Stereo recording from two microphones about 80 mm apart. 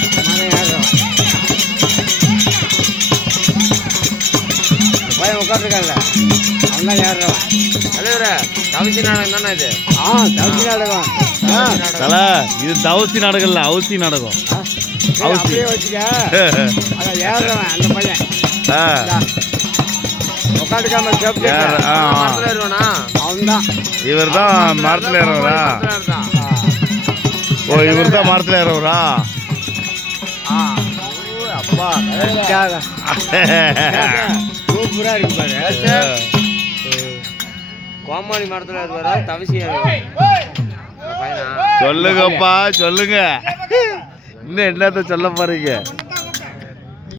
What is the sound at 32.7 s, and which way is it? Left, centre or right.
Speech, centre.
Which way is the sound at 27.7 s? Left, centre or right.
Right.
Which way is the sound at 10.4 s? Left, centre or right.
Left.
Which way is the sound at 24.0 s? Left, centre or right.
Centre.